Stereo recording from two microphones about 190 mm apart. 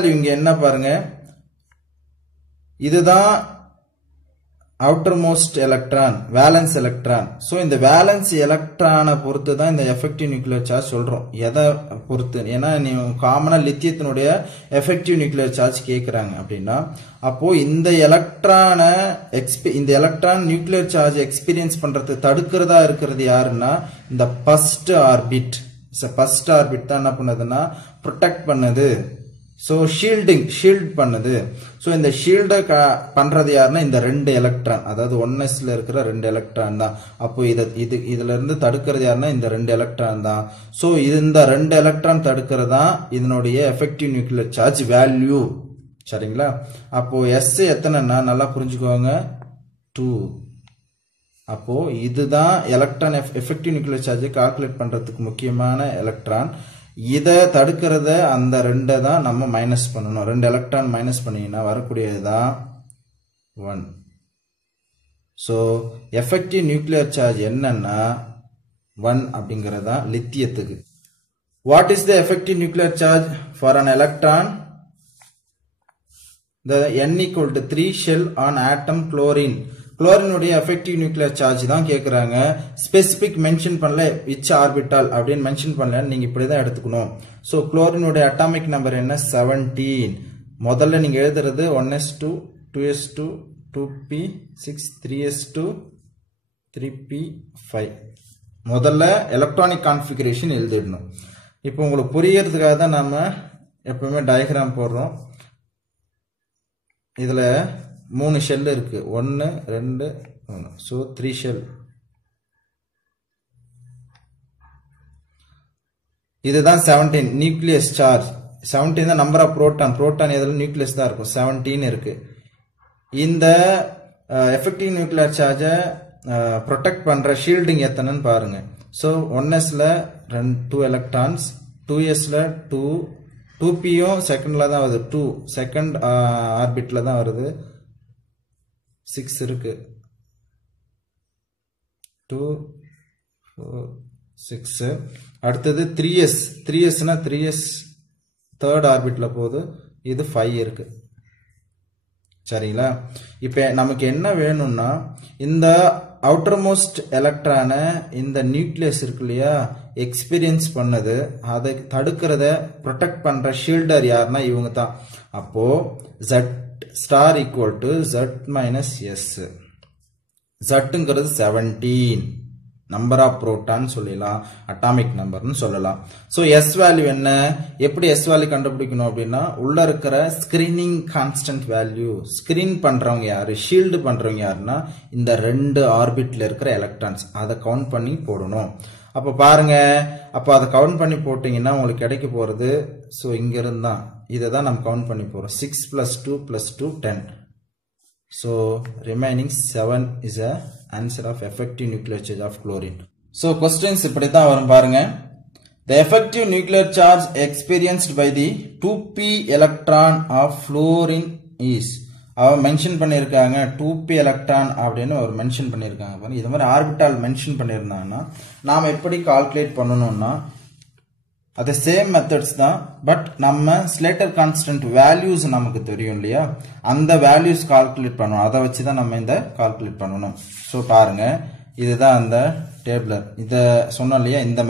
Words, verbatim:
இங்க என்ன பாருங்க, இதுதான் outer most electron, valence electron. So இந்த வேலன்ஸ் எலக்ட்ரானை பொறுத்து தான் இந்த எஃபெக்டிவ் நியூக்ளியர் சார்ஜ் சொல்றோம். எதை பொறுத்து? ஏன்னா நீ காமனா லித்தியத்தினுடைய எஃபெக்டிவ் நியூக்ளியர் சார்ஜ் கேட்கறாங்க அப்படின்னா, அப்போ இந்த எலக்ட்ரானை இந்த எலக்ட்ரான் நியூக்ளியர் சார்ஜ் எக்ஸ்பீரியன்ஸ் பண்றது தடுக்கிறதா இருக்கிறது யாருன்னா இந்த ஃபர்ஸ்ட் ஆர்பிட். ஃபர்ஸ்ட் ஆர்பிட் தான் என்ன பண்ணுதுன்னா ப்ரொடெக்ட் பண்ணுது. சோ ஷீல்டிங் ஷீல்ட் பண்ணுது. சோ இந்த ஷீல்ட பண்றது யாருன்னா இந்த ரெண்டு எலக்ட்ரான், அதாவது ஒன்னஸ்ல இருக்கிற ரெண்டு எலக்ட்ரான் தான். அப்போ இது இது இதுல இருந்து தடுக்கிறது யாருன்னா இந்த ரெண்டு எலக்ட்ரான் தான். சோ இந்த ரெண்டு எலக்ட்ரான் தடுக்கிறதா இதனுடைய எஃபெக்டிவ் நியூக்ளியர் சார்ஜ் வேல்யூ. சரிங்களா? அப்போ எஸ் எத்தனைன்னா நல்லா புரிஞ்சுக்கோங்க, டூ. அப்போ இதுதான் electron effective nuclear charge calculate பண்றதுக்கு முக்கியமான எலக்ட்ரான். இதை தடுக்கிறத அந்த ரெண்டை தான் நம்ம மைனஸ் பண்ணணும். ரெண்டு எலக்ட்ரான் மைனஸ் பண்ணீங்கன்னா வரக்கூடியதுதான் one. So effective nuclear charge என்னன்னா ஒன் அப்படிங்கிறதா லித்தியத்துக்கு. What is the effective nuclear charge for an electron? The n equal to three shell on atom chlorine. Chlorine உடைய effective nuclear charge தான் கேக்குறாங்க. Specific mention பண்ணல which orbital அப்படினு mention பண்ணல, நீங்க இப்படி தான் எடுத்துக்கணும். So chlorine உடைய atomic number என்ன? seventeen. முதல்ல நீங்க எழுதுறது one s two, two s two, two p six, three s two, three p five. முதல்ல electronic configuration எழுதிடணும். இப்போ உங்களுக்கு புரியறதுக்காக தான் நாம எப்பவுமே டயகிராம் போடுறோம். இதுல மூணு ஷெல் இருக்கு, ஒன்னு ரெண்டு மூணு. So three shell. இதுதான் செவன்டீன் நியூக்ளியஸ் சார்ஜ். செவன்டீன் தான் நம்பர் ஆஃப் புரோட்டான். புரோட்டான் எதுல நியூக்ளியஸ் தான் இருக்கும். செவன்டீன் இருக்கு. இந்த எஃபெக்டிவ் நியூக்ளியர் சார்ஜ ப்ரொடெக்ட் பண்ற ஷீல்டிங் எத்தனைன்னு பாருங்க. So one எஸ்ல two electrons, two எஸ்ல two, two பியும் செகண்ட்ல தான் வருது, டூ செகண்ட் ஆர்பிட்ல தான் வருது, சிக்ஸ் இருக்கு, டூ ஃபோர் சிக்ஸ். அடுத்தது three S, three எஸ்னா three S third ஆர்பிட்ல போகுது, இது ஃபைவ் இருக்கு. சரிங்களா? இப்ப நமக்கு என்ன வேணும்னா இந்த அவுட்டர் மோஸ்ட் எலக்ட்ரான இந்த நியூக்ளியஸ் இருக்கு இல்லையா எக்ஸ்பீரியன்ஸ் பண்ணது, அதை தடுக்கிறத ப்ரொடெக்ட் பண்ற ஷீல்டர் யாருன்னா இவங்க தான். அப்போ Z star equal to Z minus S. Zங்கிறது seventeen number of proton சொல்லலாம், அட்டாமிக் நம்பர்னு சொல்லலாம். சோ எஸ் வேல்யூ என்ன? எப்படி எஸ் வேல்யூ கண்டுபிடிக்கணும் அப்படின்னா உள்ள இருக்கிற ஸ்கிரீனிங் கான்ஸ்டன்ட் வேல்யூ. ஸ்கிரீன் பண்றவங்க யாரு, ஷீல்டு பண்றவங்க யாருன்னா இந்த ரெண்டு ஆர்பிட்ல இருக்கிற எலக்ட்ரான்ஸ். அதை கவுண்ட் பண்ணி போடணும். அப்ப பாருங்க, அப்ப அதை கவுண்ட் பண்ணி போட்டீங்கன்னா உங்களுக்கு கிடைக்க போறது, சோ இங்க இருந்தா இதை தான் நம்ம கவுண்ட் பண்ணி போறோம். Six plus two plus two ten. So remaining seven is a answer of effective nuclear charge of chlorine. So questions இப்படி தான் வரும் பாருங்க. The effective nuclear charge experienced by the two p electron of fluorine is. அவ mention பண்ணிருக்காங்க two p electron அப்படின்னு ஒரு mention பண்ணிருக்காங்க பாருங்க. இது மாதிரி ஆர்பிட்டால் மென்ஷன் பண்ணிருந்தாங்கன்னா நாம எப்படி கால்குலேட் பண்ணணும்னா அது சேம் மெத்தட்ஸ் தான். பட் நம்ம ஸ்லேட்டர் கான்ஸ்டன்ட் வேல்யூஸ் நமக்கு தெரியும் இல்லையா, அந்த வேல்யூஸ் கால்குலேட் பண்ணணும். அதை வச்சுதான் நம்ம இந்த கால்குலேட் பண்ணணும். ஸோ பாருங்க, இதுதான் அந்த டேபிள். இதை சொன்னோம் இல்லையா, இந்த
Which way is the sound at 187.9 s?
35° right (ahead or behind).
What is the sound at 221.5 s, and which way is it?
Speech, 40° right (ahead or behind).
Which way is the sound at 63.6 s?
35° right (ahead or behind).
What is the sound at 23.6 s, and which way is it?
A man's voice, 35° right (ahead or behind).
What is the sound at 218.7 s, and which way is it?
Speech, 30° right (ahead or behind).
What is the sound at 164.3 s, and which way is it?
Speech, 30° right (ahead or behind).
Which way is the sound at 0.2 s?
35° right (ahead or behind).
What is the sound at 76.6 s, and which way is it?
Speech, 40° right (ahead or behind).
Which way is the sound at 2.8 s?
40° right (ahead or behind).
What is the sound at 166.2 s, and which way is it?
Speech, 35° right (ahead or behind).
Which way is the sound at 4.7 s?
35° right (ahead or behind).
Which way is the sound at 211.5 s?
30° right (ahead or behind).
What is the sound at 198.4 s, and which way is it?
Speech, 35° right (ahead or behind).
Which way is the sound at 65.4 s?
35° right (ahead or behind).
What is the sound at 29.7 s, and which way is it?
A man's voice, 40° right (ahead or behind).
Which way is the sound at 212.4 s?
30° right (ahead or behind).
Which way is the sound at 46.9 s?
40° right (ahead or behind).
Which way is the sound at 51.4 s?
35° right (ahead or behind).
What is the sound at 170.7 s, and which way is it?
Speech, 35° right (ahead or behind).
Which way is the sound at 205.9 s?
30° right (ahead or behind).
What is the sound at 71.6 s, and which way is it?
Speech, 35° right (ahead or behind).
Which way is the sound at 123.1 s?
35° right (ahead or behind).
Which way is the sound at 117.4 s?
40° right (ahead or behind).